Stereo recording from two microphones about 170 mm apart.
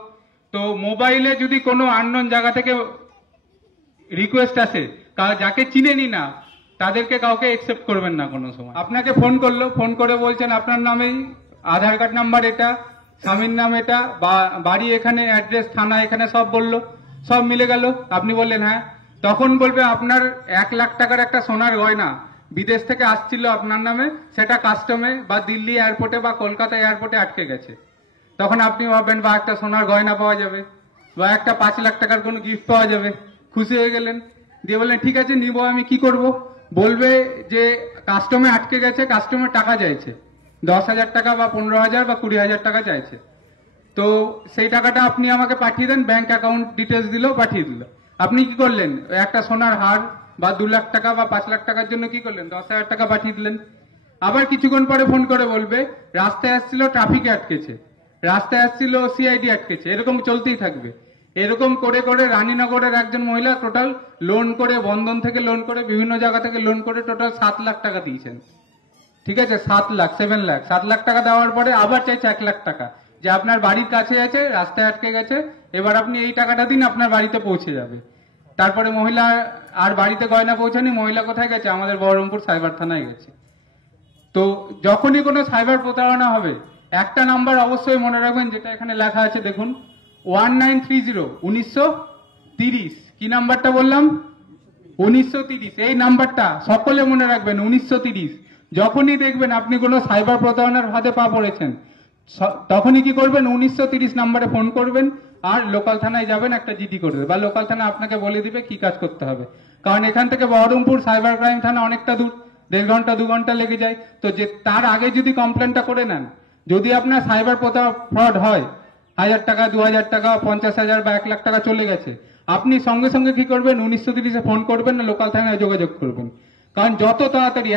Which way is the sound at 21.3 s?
30° left (ahead or behind).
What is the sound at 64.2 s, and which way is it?
A man's voice, 30° left (ahead or behind).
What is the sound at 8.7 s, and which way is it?
Speech, 30° left (ahead or behind).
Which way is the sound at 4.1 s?
10° left (ahead or behind).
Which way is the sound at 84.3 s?
30° left (ahead or behind).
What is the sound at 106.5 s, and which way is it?
A man's voice, 30° left (ahead or behind).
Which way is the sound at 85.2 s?
30° left (ahead or behind).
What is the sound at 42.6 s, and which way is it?
A man's voice, 30° left (ahead or behind).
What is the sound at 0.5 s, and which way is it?
A man's voice, 10° left (ahead or behind).